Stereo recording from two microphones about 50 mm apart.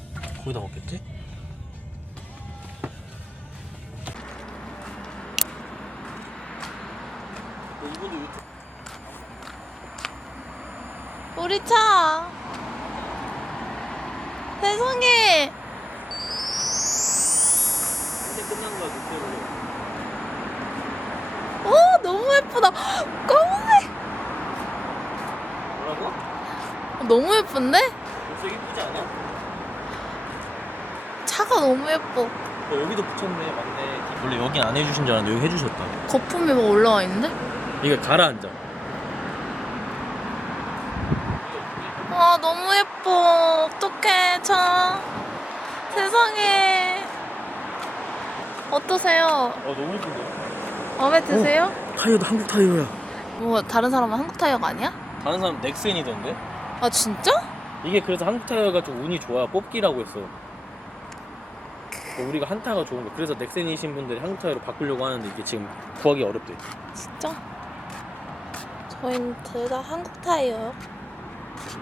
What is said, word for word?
거기다 먹겠지? 우리 차 세상에 이제 끝난 거야. 오 너무 예쁘다. 검은색 뭐라고? 너무 예쁜데? 녹색 예쁘지 않아? 차가 너무 예뻐. 어, 여기도 붙였네. 맞네. 원래 여긴 안 해주신 줄 알았는데 여기 해주셨다. 거품이 막 올라와 있는데? 이거 가라앉아. 와 너무 예뻐. 어떡해 차. 세상에. 어떠세요? 어 너무 예쁜데요? 마음에 드세요? 어, 타이어도 한국 타이어야. 뭐 다른 사람은 한국 타이어가 아니야? 다른 사람 넥센이던데? 아 진짜? 이게 그래서 한국 타이어가 좀 운이 좋아. 뽑기라고 했어. 우리가 한타가 좋은 거. 그래서 넥센이신 분들이 한국 타이어로 바꾸려고 하는데 이게 지금 구하기 어렵대. 진짜? 저희는 둘 다 한국 타이어요.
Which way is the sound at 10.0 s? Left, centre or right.
Centre.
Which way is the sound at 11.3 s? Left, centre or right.
Centre.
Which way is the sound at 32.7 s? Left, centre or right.
Right.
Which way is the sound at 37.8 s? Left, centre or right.
Right.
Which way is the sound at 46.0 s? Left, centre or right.
Centre.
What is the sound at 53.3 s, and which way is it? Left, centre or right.
Speech, centre.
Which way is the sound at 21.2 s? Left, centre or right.
Left.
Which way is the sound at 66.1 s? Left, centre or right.
Right.